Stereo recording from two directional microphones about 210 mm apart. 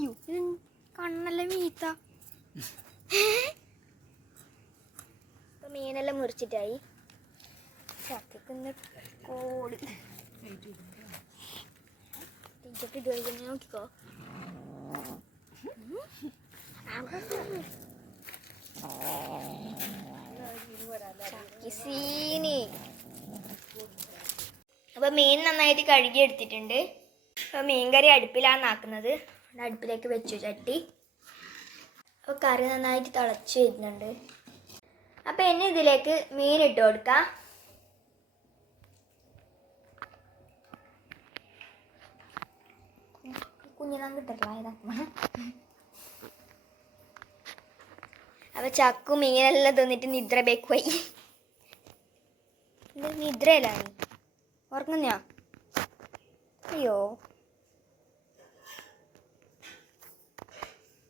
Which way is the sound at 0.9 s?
5° left (ahead or behind).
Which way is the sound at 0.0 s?
5° left (ahead or behind).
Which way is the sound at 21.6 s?
Centre (ahead or behind).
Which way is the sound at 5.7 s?
5° left (ahead or behind).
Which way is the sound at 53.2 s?
5° left (ahead or behind).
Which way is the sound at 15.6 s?
35° left (ahead or behind).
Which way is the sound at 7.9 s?
10° right (ahead or behind).